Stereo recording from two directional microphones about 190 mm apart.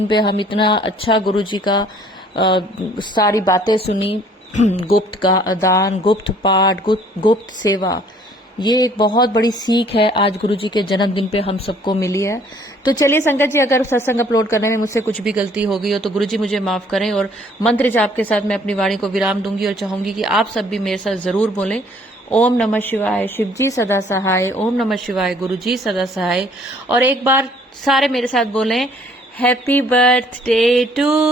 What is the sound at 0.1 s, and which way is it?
Speech, 25° left (ahead or behind).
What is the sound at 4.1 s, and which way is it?
A woman's voice, 35° left (ahead or behind).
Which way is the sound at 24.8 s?
Centre (ahead or behind).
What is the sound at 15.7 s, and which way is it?
A woman's voice, centre (ahead or behind).